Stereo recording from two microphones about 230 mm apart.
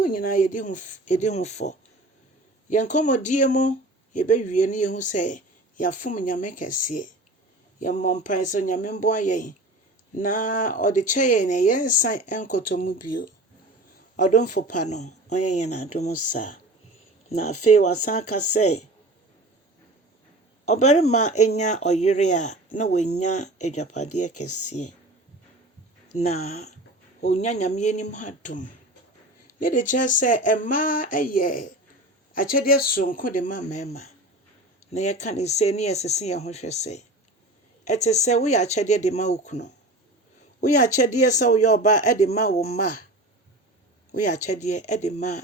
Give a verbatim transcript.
nyina yedi hu yedi hu fo yen komodie mu ye bewie ne ye hu se ya fom nyame kese ye mompan so nyame mbo ayen na ode cheye ne yensan enkotomu bio odomfo pa no onye ye na adomusa na fe wasan ka se obarima enya oyire a na wenya edwapade kese na onya nyame enim hadum ne de che se ema eye achede sonko de ma mema na ye kan se ne yesese ye ho hwese ete se wo ya achede de ma okuno wo ya achede se wo yoba e de ma wo ma wo ya achede e de ma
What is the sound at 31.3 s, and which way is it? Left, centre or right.
Speech, left.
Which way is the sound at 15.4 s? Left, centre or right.
Left.